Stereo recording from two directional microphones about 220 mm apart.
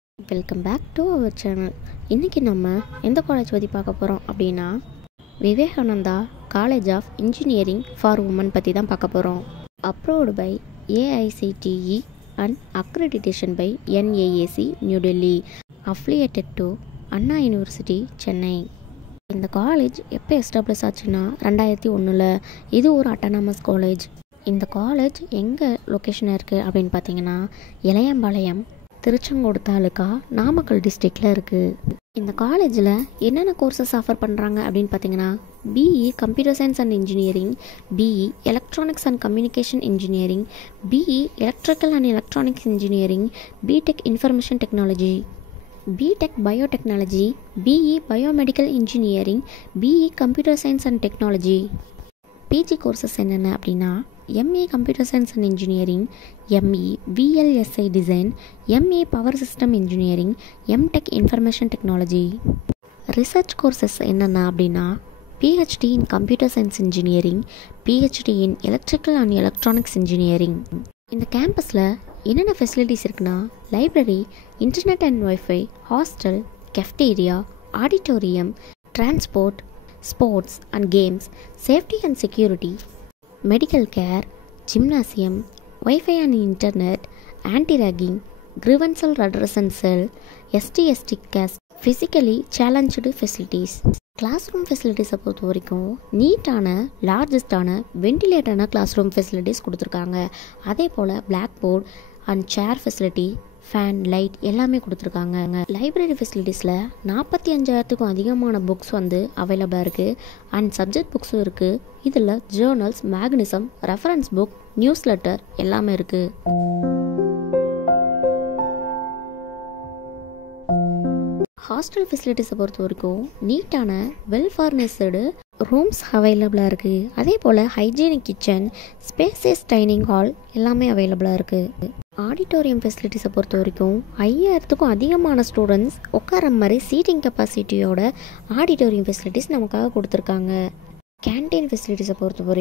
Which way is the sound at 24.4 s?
40° left (ahead or behind).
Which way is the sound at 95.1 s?
40° left (ahead or behind).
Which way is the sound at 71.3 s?
45° left (ahead or behind).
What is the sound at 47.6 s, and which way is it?
A woman's voice, 35° left (ahead or behind).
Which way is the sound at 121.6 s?
35° left (ahead or behind).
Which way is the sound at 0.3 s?
40° left (ahead or behind).